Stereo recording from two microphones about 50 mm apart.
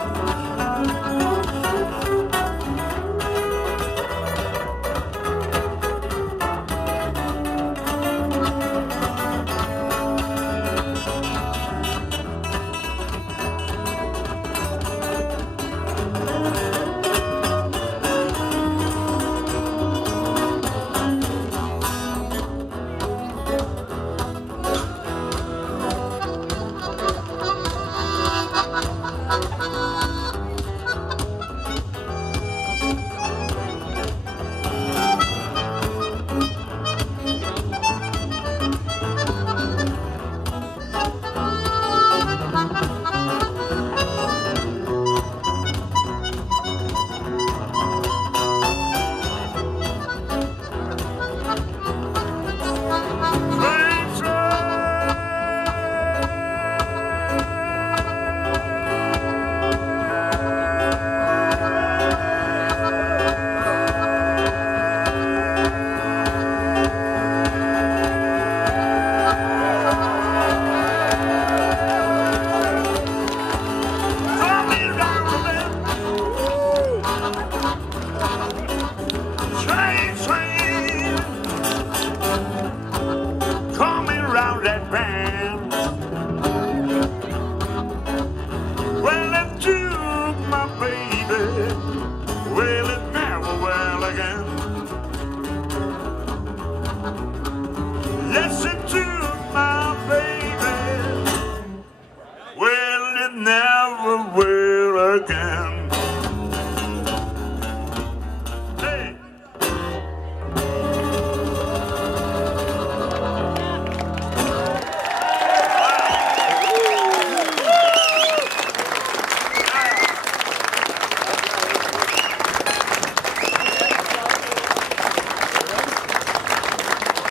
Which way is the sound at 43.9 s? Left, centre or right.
Centre.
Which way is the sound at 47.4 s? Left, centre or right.
Centre.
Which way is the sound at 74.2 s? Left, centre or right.
Centre.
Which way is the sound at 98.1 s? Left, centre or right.
Centre.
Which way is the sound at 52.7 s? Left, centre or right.
Centre.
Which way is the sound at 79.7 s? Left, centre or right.
Centre.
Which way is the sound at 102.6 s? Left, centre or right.
Centre.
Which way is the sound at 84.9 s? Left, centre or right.
Centre.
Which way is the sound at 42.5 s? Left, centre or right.
Centre.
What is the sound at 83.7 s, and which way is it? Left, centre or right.
Music, centre.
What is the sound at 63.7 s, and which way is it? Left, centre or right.
Music, centre.